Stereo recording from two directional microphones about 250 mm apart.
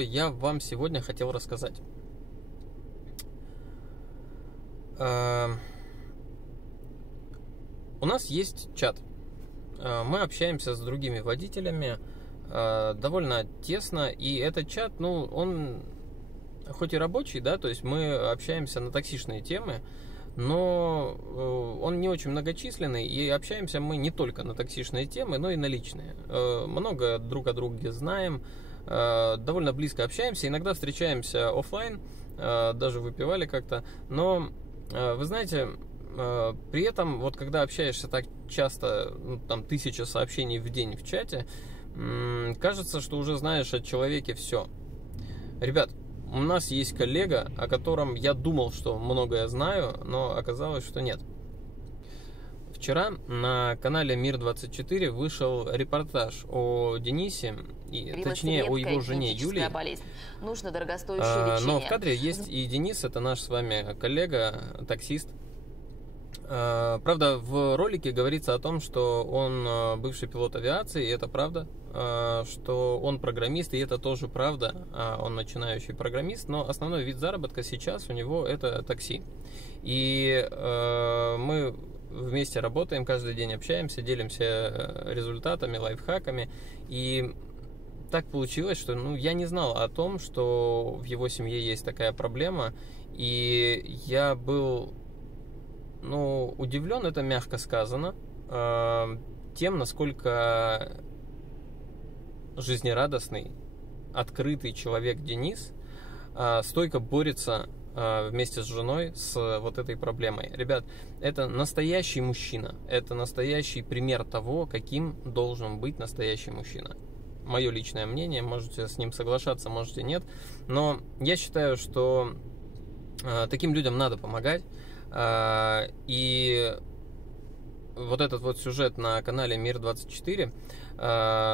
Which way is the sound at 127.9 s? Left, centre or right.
Centre.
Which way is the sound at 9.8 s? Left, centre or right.
Centre.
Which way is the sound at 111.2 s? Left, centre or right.
Centre.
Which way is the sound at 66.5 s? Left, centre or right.
Centre.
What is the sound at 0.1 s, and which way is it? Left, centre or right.
Speech, centre.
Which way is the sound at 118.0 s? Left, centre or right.
Centre.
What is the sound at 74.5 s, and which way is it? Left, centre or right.
Speech, centre.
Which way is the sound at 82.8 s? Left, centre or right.
Centre.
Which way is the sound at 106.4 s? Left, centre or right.
Centre.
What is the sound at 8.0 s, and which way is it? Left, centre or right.
Speech, centre.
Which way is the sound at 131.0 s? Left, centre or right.
Centre.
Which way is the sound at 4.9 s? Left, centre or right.
Centre.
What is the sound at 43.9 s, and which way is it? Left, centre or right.
Speech, centre.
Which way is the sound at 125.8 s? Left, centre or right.
Centre.